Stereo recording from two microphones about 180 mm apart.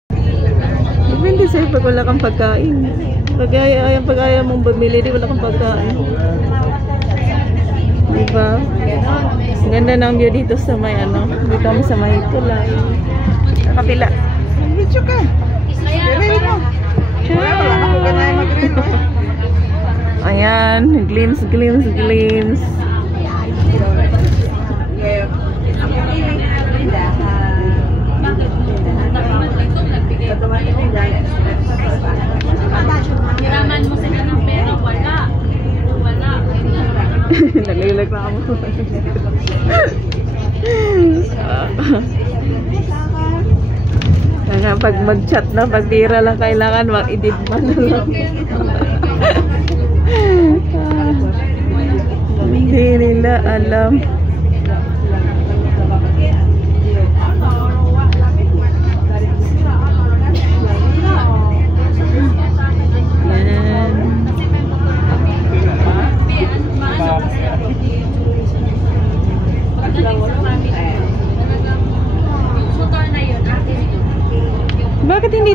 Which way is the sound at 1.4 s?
15° right (ahead or behind).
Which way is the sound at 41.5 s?
30° right (ahead or behind).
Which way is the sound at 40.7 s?
20° right (ahead or behind).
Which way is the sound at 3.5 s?
30° right (ahead or behind).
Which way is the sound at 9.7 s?
Centre (ahead or behind).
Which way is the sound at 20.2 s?
20° right (ahead or behind).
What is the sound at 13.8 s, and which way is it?
Speech, centre (ahead or behind).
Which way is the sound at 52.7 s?
15° right (ahead or behind).